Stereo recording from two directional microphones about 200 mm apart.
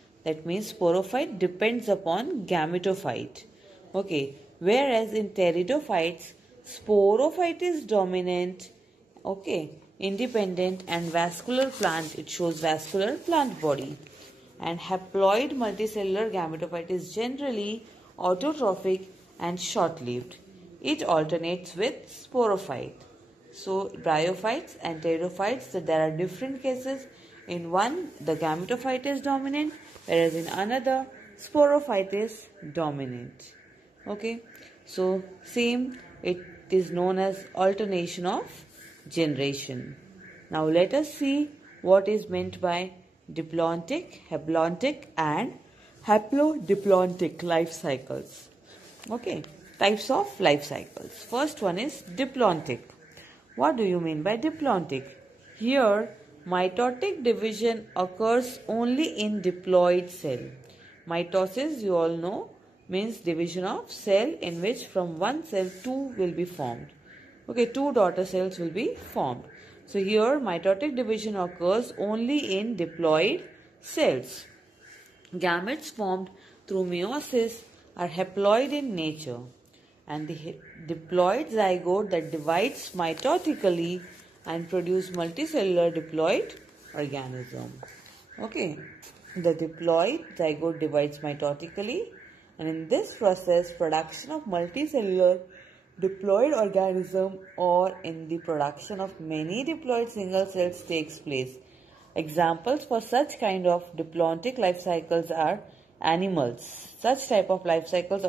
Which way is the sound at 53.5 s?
10° right (ahead or behind).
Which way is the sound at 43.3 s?
Centre (ahead or behind).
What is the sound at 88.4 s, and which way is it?
Speech, 15° right (ahead or behind).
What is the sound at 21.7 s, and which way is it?
A woman's voice, 5° right (ahead or behind).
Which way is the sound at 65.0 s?
5° right (ahead or behind).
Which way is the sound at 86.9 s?
10° right (ahead or behind).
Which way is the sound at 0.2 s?
Centre (ahead or behind).